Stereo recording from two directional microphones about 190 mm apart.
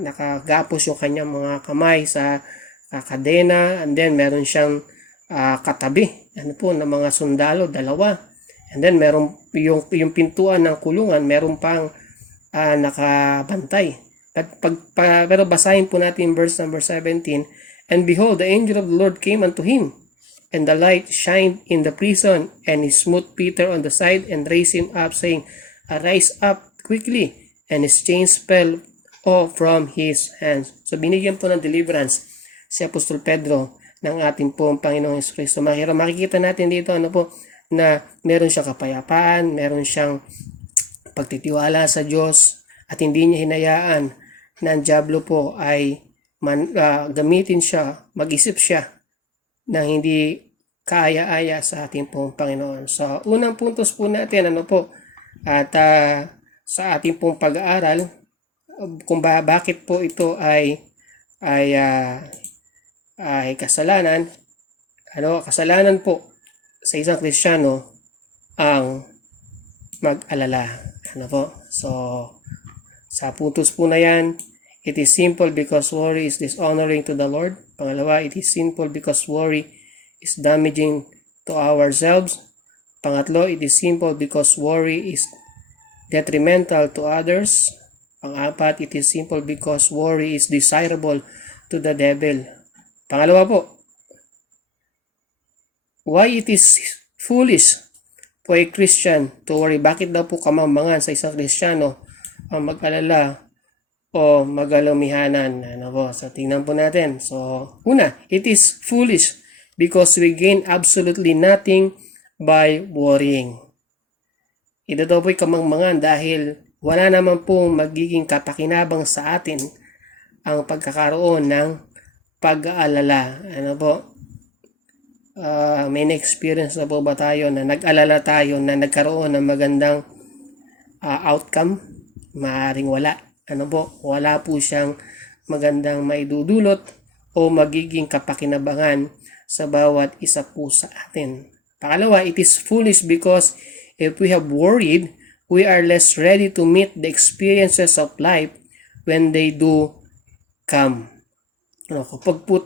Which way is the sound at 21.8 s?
50° left (ahead or behind).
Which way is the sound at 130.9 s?
45° left (ahead or behind).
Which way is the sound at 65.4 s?
35° left (ahead or behind).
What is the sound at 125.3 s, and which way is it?
Speech, 40° left (ahead or behind).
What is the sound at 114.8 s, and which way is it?
Speech, 40° left (ahead or behind).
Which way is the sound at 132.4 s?
40° left (ahead or behind).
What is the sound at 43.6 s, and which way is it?
Speech, 45° left (ahead or behind).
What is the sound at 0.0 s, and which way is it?
Speech, 40° left (ahead or behind).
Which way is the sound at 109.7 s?
40° left (ahead or behind).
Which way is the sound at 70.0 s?
40° left (ahead or behind).